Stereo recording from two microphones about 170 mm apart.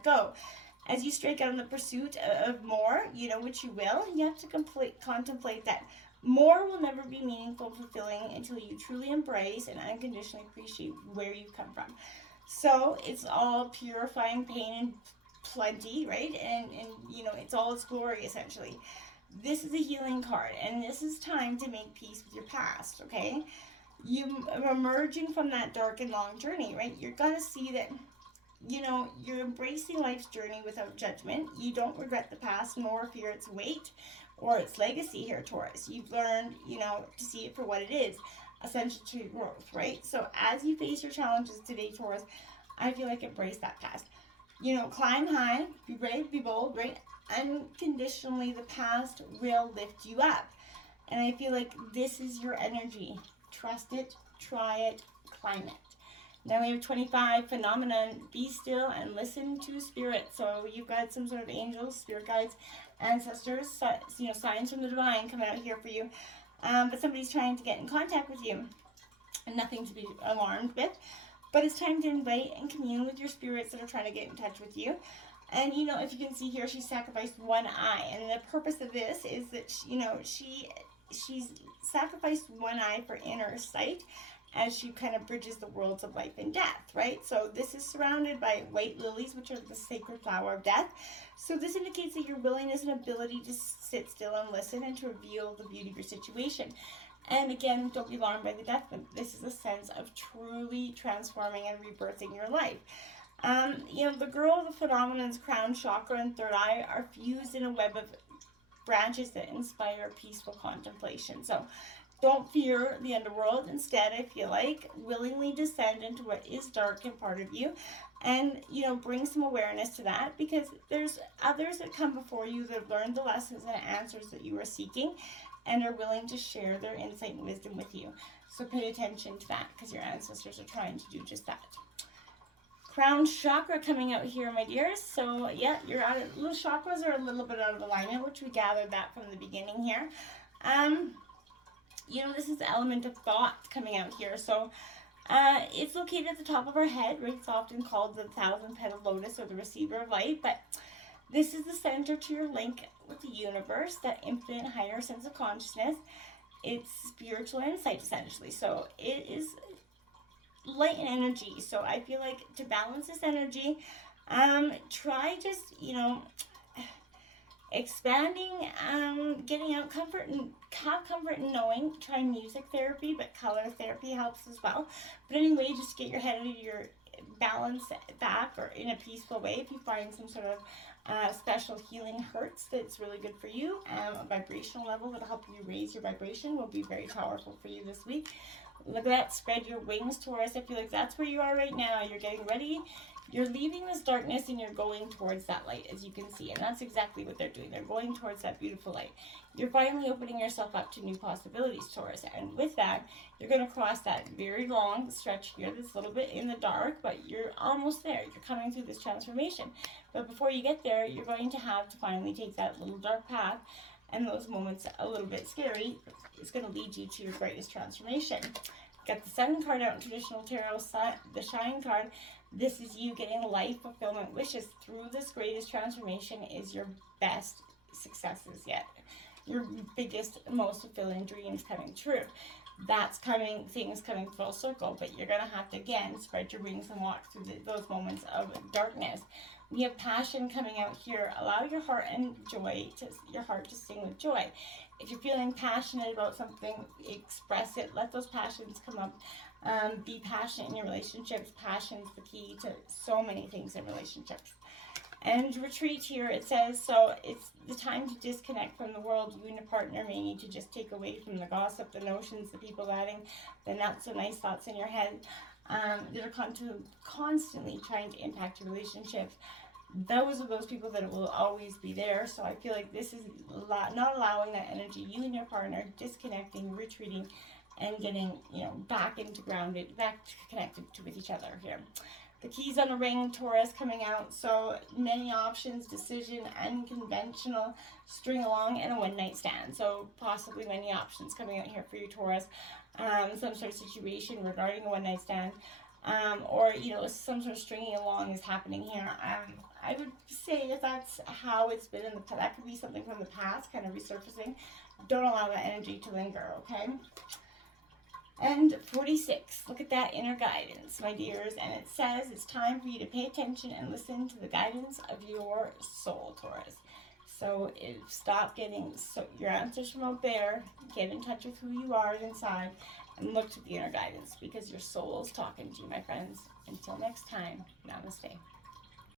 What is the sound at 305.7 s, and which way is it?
Speech, 40° right (ahead or behind).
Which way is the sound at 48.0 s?
40° right (ahead or behind).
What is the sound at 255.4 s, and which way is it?
Speech, 35° right (ahead or behind).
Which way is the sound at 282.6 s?
40° right (ahead or behind).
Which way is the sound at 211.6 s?
35° right (ahead or behind).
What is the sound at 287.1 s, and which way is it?
Speech, 35° right (ahead or behind).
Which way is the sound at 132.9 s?
40° right (ahead or behind).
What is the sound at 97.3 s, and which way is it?
A woman's voice, 35° right (ahead or behind).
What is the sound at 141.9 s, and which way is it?
Speech, 40° right (ahead or behind).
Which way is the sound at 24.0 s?
40° right (ahead or behind).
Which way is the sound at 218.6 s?
35° right (ahead or behind).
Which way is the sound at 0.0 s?
40° right (ahead or behind).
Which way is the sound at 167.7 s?
40° right (ahead or behind).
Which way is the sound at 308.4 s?
35° right (ahead or behind).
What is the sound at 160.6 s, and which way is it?
Speech, 40° right (ahead or behind).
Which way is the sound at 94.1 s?
40° right (ahead or behind).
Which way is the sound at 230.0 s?
35° right (ahead or behind).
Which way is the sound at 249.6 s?
35° right (ahead or behind).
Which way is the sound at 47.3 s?
40° right (ahead or behind).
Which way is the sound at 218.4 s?
20° right (ahead or behind).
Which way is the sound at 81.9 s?
40° right (ahead or behind).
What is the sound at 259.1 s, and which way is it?
Speech, 35° right (ahead or behind).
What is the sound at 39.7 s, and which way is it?
Speech, 40° right (ahead or behind).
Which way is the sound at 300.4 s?
35° right (ahead or behind).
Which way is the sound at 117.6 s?
40° right (ahead or behind).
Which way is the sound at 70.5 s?
40° right (ahead or behind).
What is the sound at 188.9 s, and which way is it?
Speech, 35° right (ahead or behind).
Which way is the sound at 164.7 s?
40° right (ahead or behind).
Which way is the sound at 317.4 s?
35° right (ahead or behind).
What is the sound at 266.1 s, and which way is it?
Speech, 35° right (ahead or behind).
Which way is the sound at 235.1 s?
35° right (ahead or behind).